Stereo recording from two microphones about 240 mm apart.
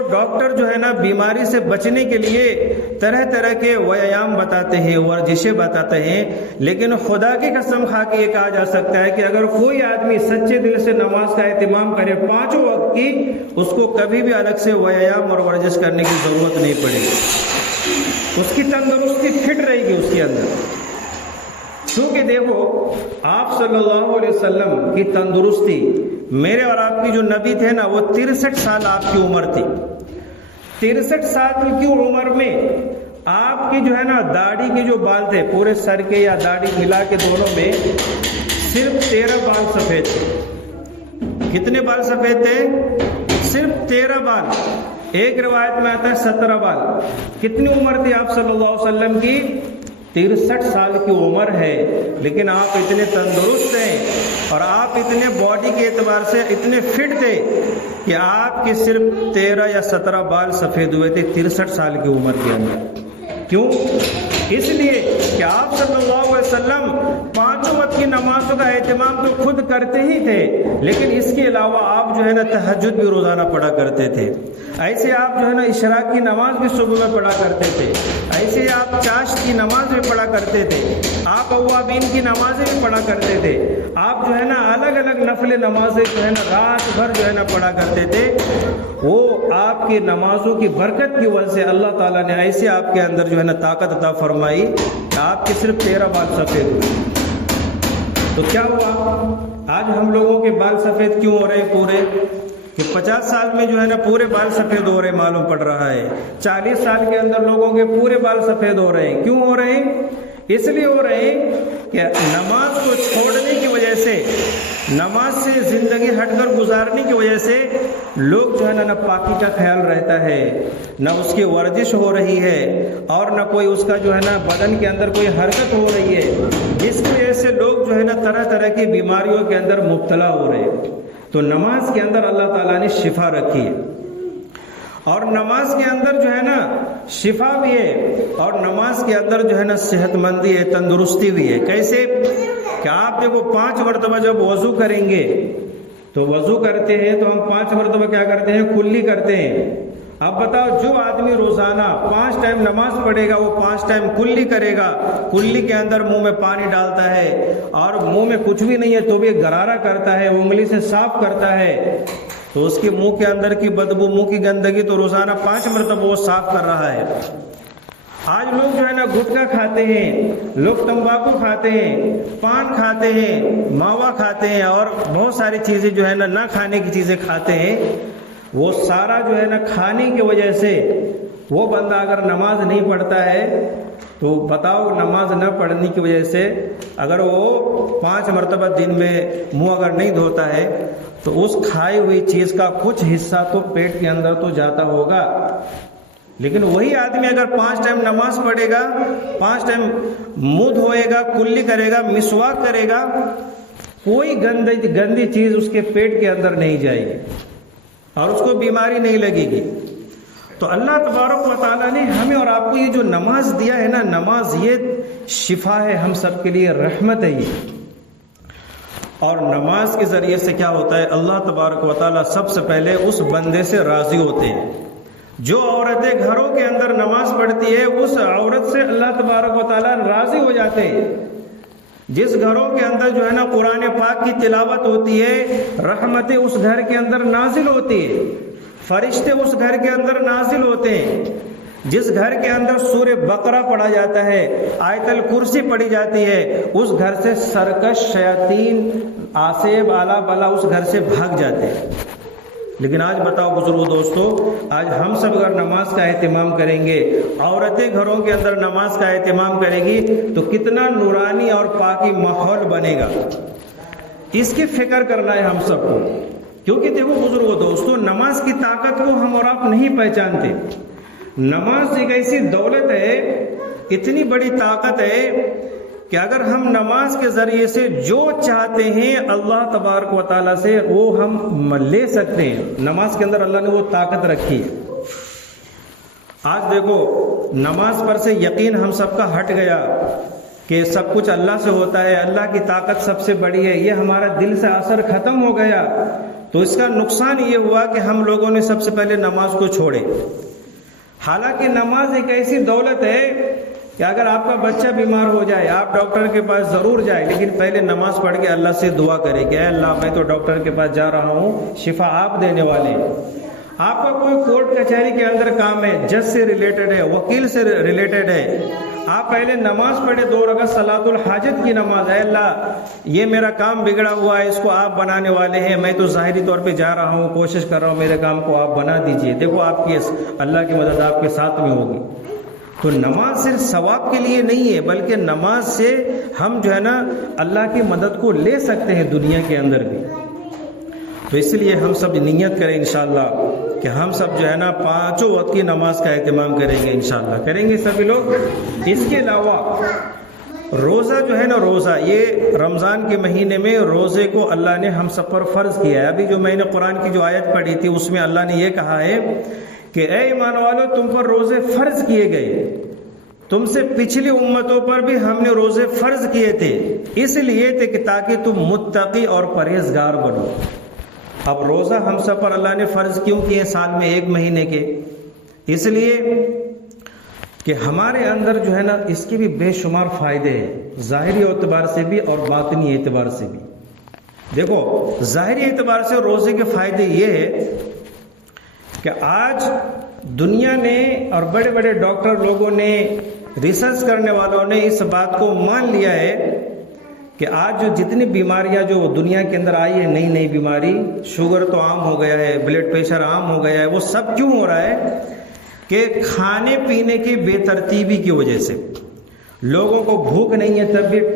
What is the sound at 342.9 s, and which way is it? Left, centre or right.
A man's voice, right.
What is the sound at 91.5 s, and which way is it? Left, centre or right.
A man's voice, right.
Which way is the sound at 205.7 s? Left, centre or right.
Right.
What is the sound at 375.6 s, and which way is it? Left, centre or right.
A man's voice, right.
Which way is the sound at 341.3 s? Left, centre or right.
Right.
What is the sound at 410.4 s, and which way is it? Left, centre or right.
A man's voice, right.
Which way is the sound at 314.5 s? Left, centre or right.
Right.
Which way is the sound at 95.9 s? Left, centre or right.
Right.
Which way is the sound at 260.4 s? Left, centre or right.
Right.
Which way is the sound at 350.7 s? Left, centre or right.
Right.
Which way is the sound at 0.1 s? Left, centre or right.
Right.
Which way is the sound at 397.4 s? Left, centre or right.
Right.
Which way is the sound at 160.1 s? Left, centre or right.
Right.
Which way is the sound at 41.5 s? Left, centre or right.
Right.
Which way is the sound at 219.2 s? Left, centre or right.
Right.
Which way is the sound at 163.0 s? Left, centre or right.
Right.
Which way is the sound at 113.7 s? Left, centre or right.
Right.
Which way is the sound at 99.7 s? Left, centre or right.
Right.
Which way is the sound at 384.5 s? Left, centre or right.
Right.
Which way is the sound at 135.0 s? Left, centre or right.
Right.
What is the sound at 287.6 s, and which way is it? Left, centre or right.
A man's voice, right.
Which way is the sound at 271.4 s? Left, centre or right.
Right.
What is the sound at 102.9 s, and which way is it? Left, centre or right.
A man's voice, right.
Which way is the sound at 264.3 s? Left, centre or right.
Right.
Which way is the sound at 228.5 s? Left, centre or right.
Right.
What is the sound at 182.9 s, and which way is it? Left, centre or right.
A man's voice, right.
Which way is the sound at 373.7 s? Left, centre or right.
Right.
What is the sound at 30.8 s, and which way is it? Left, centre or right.
A man's voice, right.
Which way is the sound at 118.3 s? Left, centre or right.
Right.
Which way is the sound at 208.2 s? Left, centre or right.
Right.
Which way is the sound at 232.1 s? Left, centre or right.
Right.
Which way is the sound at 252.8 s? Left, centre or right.
Right.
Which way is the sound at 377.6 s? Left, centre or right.
Right.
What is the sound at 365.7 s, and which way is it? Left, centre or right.
A man's voice, right.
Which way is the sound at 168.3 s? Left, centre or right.
Right.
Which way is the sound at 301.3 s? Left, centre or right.
Right.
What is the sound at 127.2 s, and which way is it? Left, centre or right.
A man's voice, right.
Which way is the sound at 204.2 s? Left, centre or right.
Right.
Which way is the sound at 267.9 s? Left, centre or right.
Right.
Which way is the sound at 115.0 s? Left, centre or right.
Right.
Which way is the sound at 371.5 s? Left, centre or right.
Right.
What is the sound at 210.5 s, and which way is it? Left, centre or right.
A man's voice, right.